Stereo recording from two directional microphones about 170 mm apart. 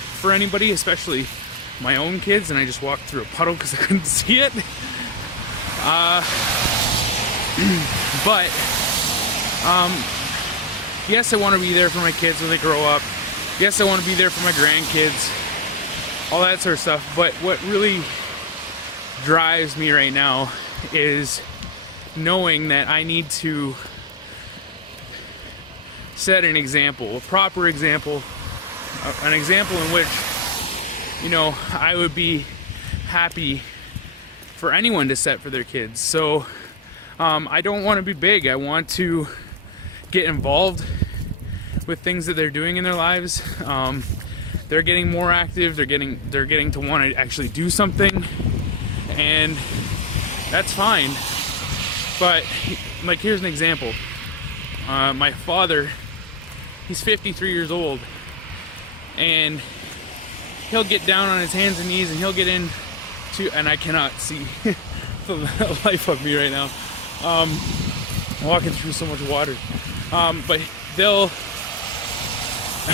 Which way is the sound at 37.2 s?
20° left (ahead or behind).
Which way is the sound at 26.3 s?
20° left (ahead or behind).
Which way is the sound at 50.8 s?
20° left (ahead or behind).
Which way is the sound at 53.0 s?
25° left (ahead or behind).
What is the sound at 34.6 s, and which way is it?
Speech, 25° left (ahead or behind).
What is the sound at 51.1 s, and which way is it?
Speech, 40° left (ahead or behind).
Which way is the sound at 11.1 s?
20° left (ahead or behind).